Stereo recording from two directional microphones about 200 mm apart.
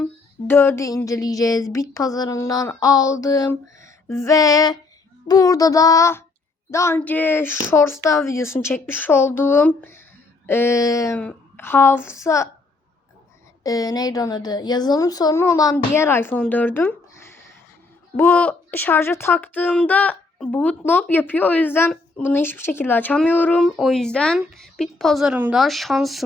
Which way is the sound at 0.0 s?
10° left (ahead or behind).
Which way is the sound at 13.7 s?
20° left (ahead or behind).